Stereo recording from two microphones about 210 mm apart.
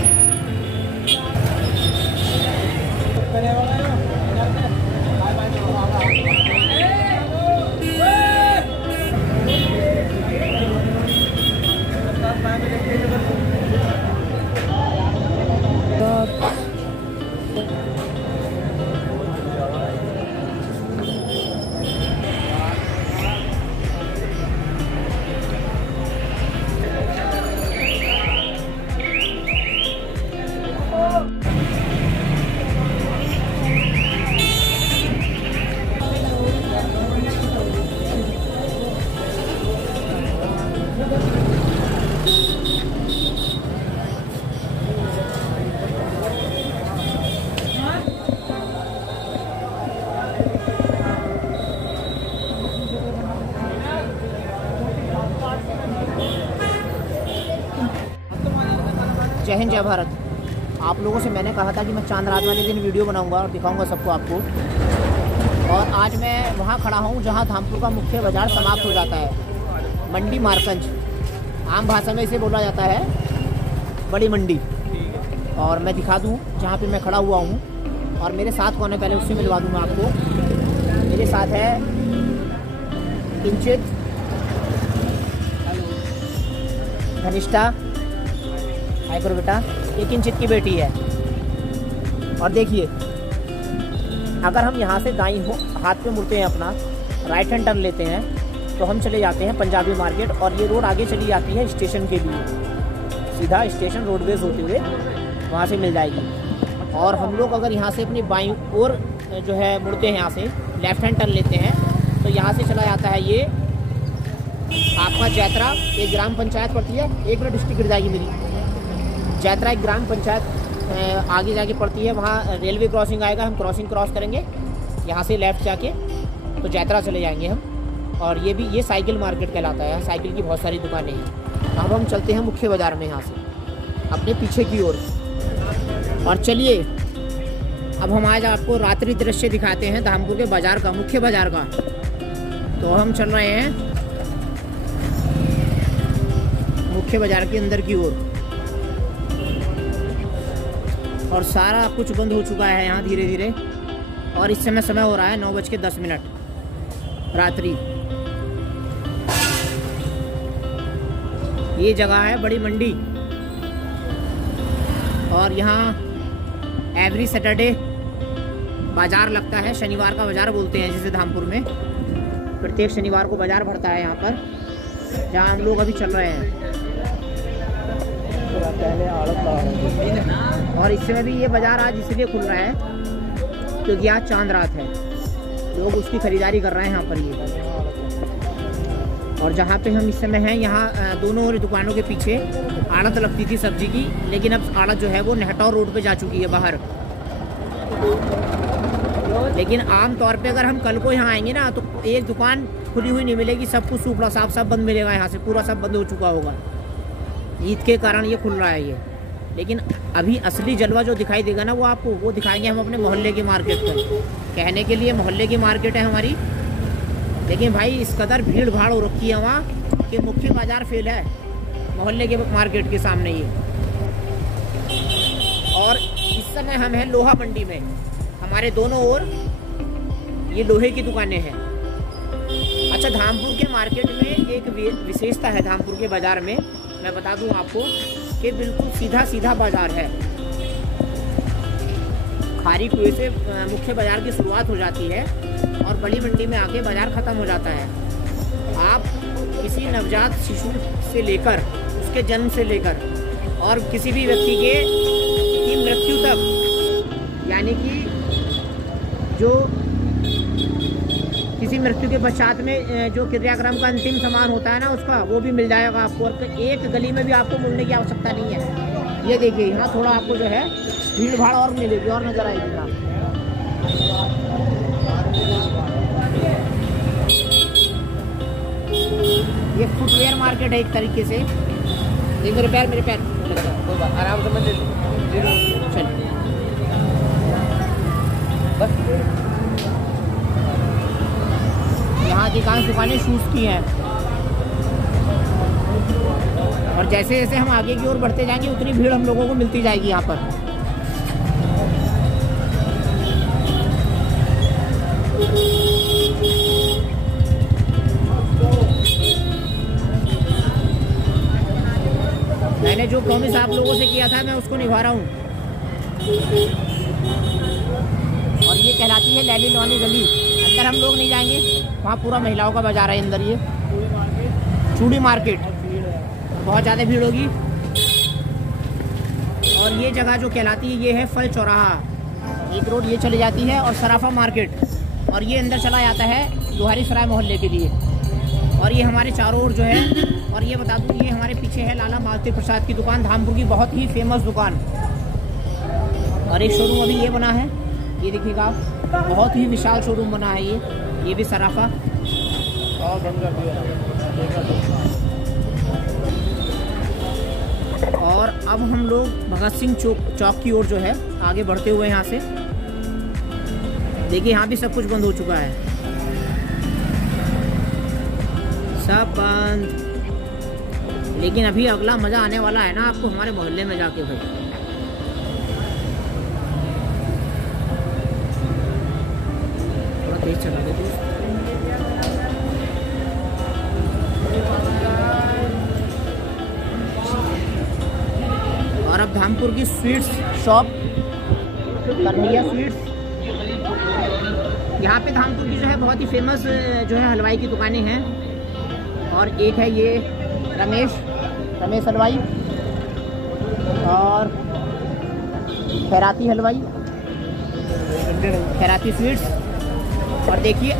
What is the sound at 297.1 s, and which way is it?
A woman's voice, 45° right (ahead or behind).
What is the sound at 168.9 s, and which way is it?
Speech, 60° right (ahead or behind).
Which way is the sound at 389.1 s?
55° right (ahead or behind).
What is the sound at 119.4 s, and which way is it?
Speech, 20° right (ahead or behind).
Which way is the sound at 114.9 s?
25° right (ahead or behind).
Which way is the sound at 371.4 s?
50° right (ahead or behind).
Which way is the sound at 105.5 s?
15° right (ahead or behind).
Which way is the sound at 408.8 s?
35° right (ahead or behind).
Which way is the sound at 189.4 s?
50° right (ahead or behind).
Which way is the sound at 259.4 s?
50° right (ahead or behind).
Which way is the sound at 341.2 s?
40° right (ahead or behind).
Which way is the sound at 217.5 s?
50° right (ahead or behind).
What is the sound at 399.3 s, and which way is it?
Speech, 50° right (ahead or behind).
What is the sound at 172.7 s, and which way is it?
Speech, 55° right (ahead or behind).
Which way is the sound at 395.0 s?
50° right (ahead or behind).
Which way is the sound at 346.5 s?
30° right (ahead or behind).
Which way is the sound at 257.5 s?
50° right (ahead or behind).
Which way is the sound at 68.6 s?
25° right (ahead or behind).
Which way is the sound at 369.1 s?
45° right (ahead or behind).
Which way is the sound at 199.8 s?
55° right (ahead or behind).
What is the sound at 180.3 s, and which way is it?
Speech, 60° right (ahead or behind).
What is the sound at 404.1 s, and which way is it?
Speech, 30° right (ahead or behind).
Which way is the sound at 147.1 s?
45° right (ahead or behind).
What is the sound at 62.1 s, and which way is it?
A woman's voice, 10° right (ahead or behind).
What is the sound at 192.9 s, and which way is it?
Speech, 55° right (ahead or behind).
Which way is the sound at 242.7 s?
50° right (ahead or behind).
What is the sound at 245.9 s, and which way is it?
Speech, 50° right (ahead or behind).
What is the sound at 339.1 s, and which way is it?
Speech, 60° right (ahead or behind).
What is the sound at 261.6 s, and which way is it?
Speech, 50° right (ahead or behind).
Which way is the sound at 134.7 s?
Centre (ahead or behind).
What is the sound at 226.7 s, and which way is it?
Speech, 55° right (ahead or behind).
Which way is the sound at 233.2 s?
50° right (ahead or behind).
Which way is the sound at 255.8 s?
50° right (ahead or behind).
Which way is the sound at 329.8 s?
55° right (ahead or behind).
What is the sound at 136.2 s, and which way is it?
Speech, 35° right (ahead or behind).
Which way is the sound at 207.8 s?
60° right (ahead or behind).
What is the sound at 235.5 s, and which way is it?
Speech, 50° right (ahead or behind).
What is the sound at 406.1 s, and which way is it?
Speech, 15° right (ahead or behind).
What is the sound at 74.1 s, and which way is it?
Speech, 15° right (ahead or behind).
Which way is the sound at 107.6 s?
20° right (ahead or behind).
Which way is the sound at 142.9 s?
50° right (ahead or behind).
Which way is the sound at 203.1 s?
55° right (ahead or behind).